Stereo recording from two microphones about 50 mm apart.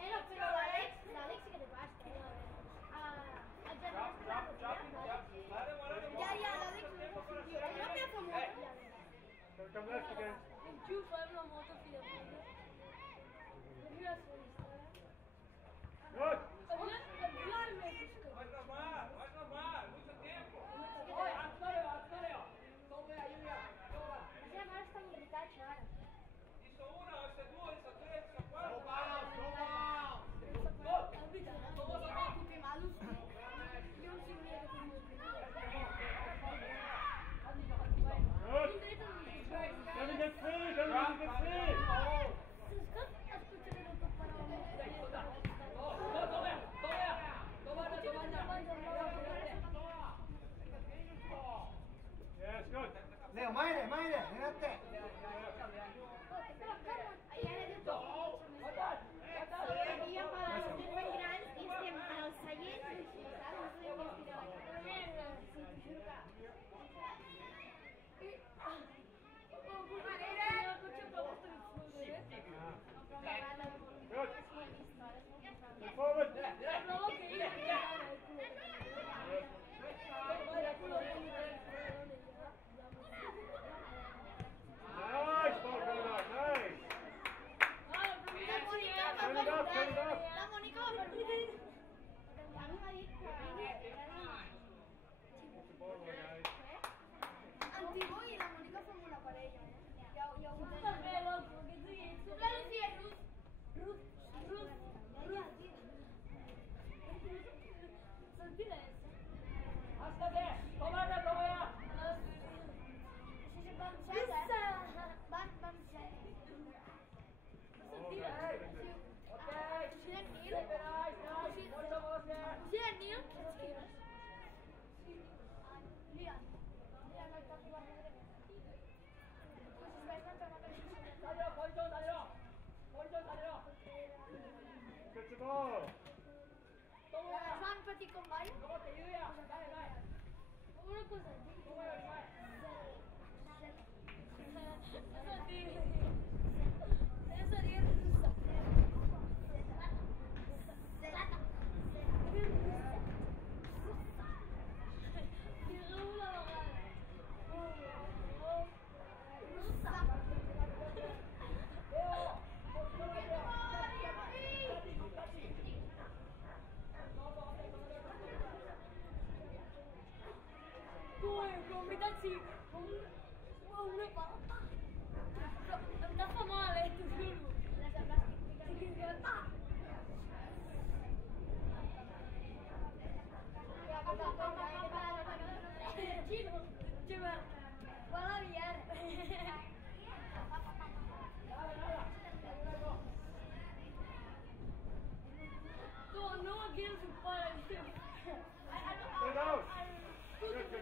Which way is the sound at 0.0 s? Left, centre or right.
Left.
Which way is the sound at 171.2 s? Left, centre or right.
Left.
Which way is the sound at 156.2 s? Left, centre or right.
Left.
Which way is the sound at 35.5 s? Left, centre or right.
Left.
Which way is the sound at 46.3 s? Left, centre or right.
Left.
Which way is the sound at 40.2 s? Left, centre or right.
Left.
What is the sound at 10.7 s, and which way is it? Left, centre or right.
Chatter, left.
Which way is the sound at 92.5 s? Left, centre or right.
Left.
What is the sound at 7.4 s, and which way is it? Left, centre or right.
Chatter, left.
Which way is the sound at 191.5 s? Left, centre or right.
Left.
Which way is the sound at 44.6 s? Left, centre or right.
Left.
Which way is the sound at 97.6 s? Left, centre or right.
Left.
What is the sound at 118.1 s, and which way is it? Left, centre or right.
Chatter, left.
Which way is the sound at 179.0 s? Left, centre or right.
Left.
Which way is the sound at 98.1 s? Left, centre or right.
Left.